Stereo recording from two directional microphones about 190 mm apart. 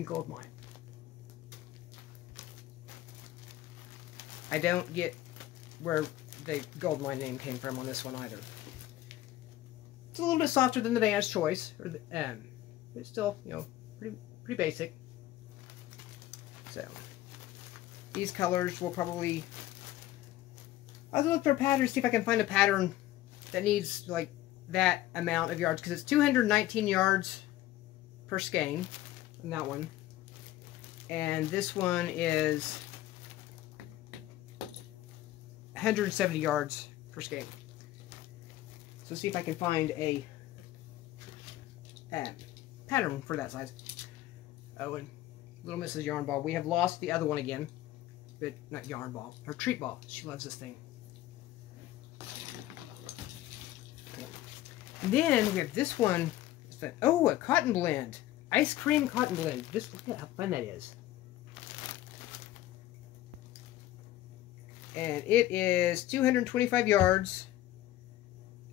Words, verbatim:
gold mine. I don't get where the gold mine name came from on this one either. It's a little bit softer than the Vantage Choice, or the, um, but it's still, you know, pretty pretty basic. So these colors will probably. I'll look for patterns, see if I can find a pattern that needs like that amount of yards, because it's two hundred nineteen yards per skein in that one, and this one is one hundred seventy yards per skein. So see if I can find a uh, pattern for that size. Oh, and Little Missus Yarn Ball. We have lost the other one again, but not Yarn Ball, her Treat Ball. She loves this thing. And then we have this one. It's the, oh, a cotton blend, ice cream cotton blend. This, look at how fun that is. And it is two hundred twenty-five yards.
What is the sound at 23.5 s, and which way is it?
Speech, centre (ahead or behind).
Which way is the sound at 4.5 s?
10° left (ahead or behind).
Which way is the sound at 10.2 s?
10° left (ahead or behind).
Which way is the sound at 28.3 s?
Centre (ahead or behind).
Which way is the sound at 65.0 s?
10° left (ahead or behind).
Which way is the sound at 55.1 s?
5° left (ahead or behind).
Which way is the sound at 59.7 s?
10° right (ahead or behind).